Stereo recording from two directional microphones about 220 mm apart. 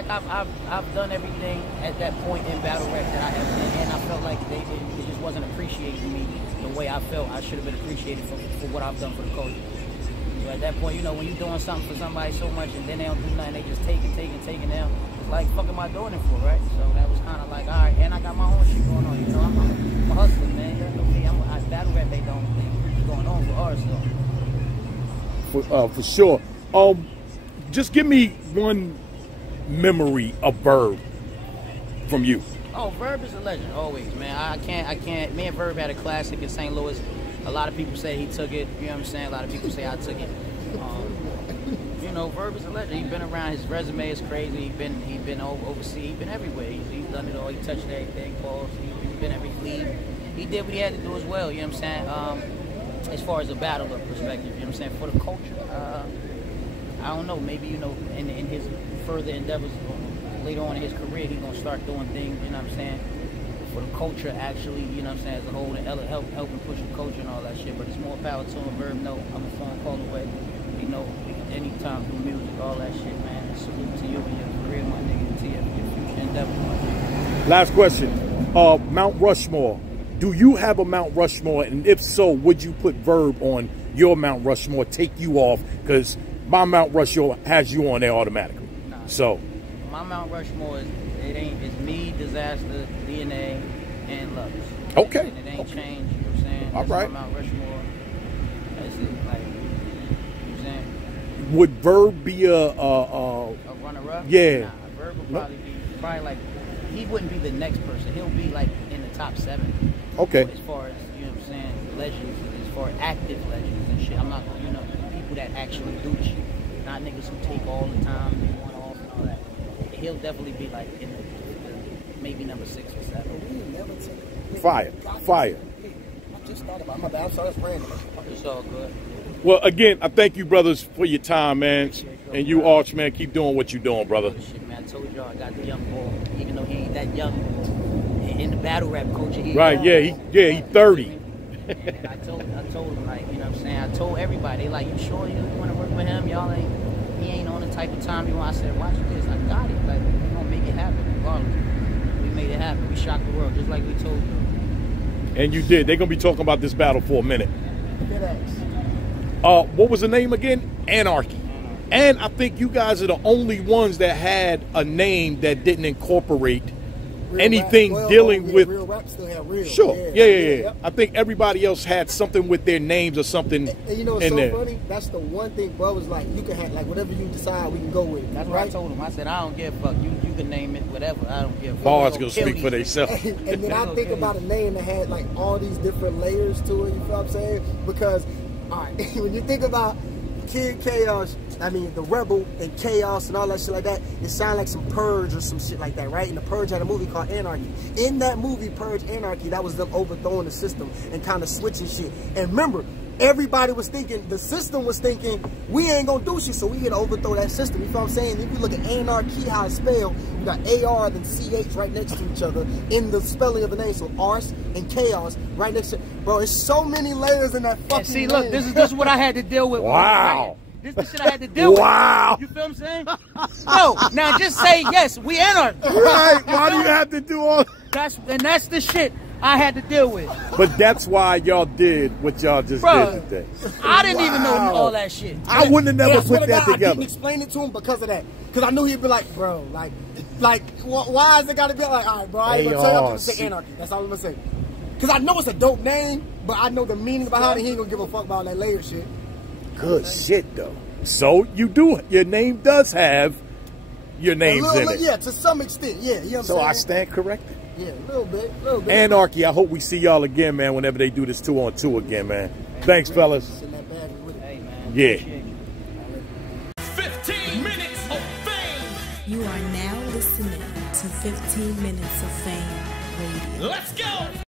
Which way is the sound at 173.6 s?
20° left (ahead or behind).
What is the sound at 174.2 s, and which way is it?
A man's voice, centre (ahead or behind).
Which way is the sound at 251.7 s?
10° right (ahead or behind).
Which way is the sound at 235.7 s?
15° right (ahead or behind).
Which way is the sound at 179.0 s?
5° right (ahead or behind).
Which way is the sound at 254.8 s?
20° left (ahead or behind).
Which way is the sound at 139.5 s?
5° left (ahead or behind).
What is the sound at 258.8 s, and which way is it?
Speech, 15° right (ahead or behind).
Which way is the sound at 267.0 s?
Centre (ahead or behind).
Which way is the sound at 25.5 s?
15° right (ahead or behind).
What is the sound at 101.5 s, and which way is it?
Speech, 10° right (ahead or behind).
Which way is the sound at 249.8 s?
15° right (ahead or behind).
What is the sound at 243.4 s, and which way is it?
A man's voice, 25° left (ahead or behind).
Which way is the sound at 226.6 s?
10° right (ahead or behind).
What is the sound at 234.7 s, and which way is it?
Speech, centre (ahead or behind).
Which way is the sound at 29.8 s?
10° left (ahead or behind).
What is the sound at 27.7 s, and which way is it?
Speech, centre (ahead or behind).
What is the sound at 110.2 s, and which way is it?
Speech, 15° right (ahead or behind).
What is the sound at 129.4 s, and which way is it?
A man's voice, 5° left (ahead or behind).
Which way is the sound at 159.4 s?
10° left (ahead or behind).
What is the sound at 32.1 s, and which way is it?
Speech, 10° left (ahead or behind).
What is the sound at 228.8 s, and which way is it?
Speech, 10° right (ahead or behind).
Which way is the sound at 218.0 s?
5° right (ahead or behind).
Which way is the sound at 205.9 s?
10° left (ahead or behind).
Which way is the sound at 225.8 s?
20° left (ahead or behind).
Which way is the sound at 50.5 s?
Centre (ahead or behind).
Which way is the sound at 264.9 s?
Centre (ahead or behind).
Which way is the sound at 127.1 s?
25° left (ahead or behind).